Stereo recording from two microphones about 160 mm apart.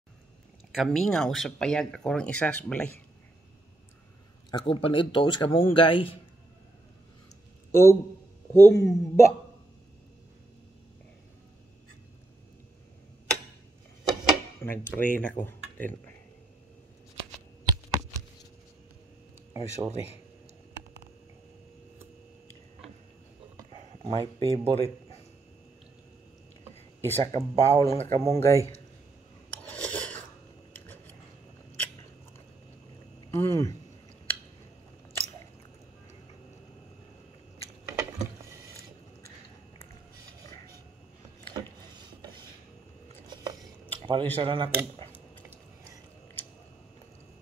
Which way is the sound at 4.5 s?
35° left (ahead or behind).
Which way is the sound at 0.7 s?
Centre (ahead or behind).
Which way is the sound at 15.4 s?
10° left (ahead or behind).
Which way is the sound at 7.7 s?
15° left (ahead or behind).